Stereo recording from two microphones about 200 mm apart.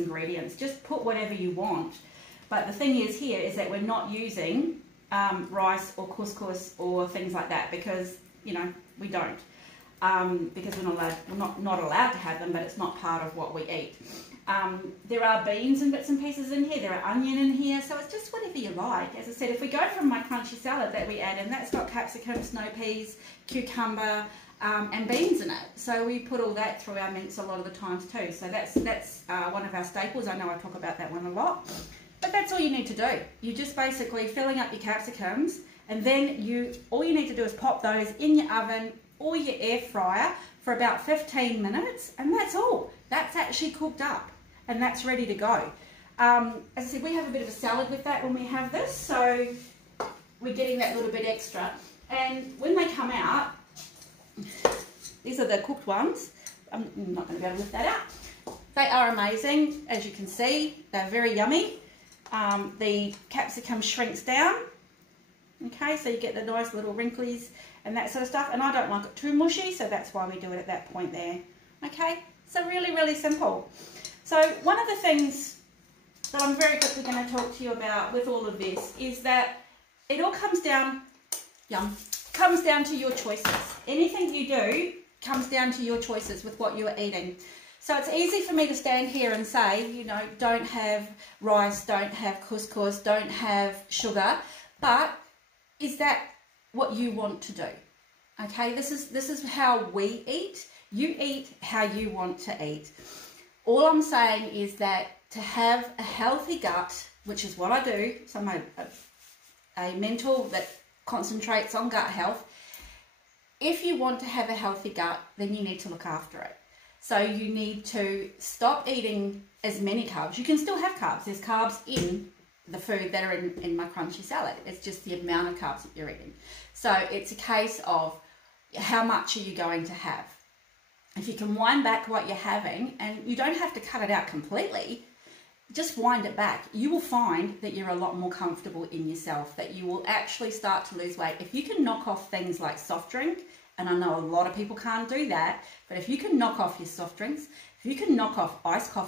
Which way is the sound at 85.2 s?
15° right (ahead or behind).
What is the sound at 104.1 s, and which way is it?
A woman's voice, 15° right (ahead or behind).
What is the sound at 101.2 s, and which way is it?
A woman's voice, 15° right (ahead or behind).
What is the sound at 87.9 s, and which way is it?
A woman's voice, 15° right (ahead or behind).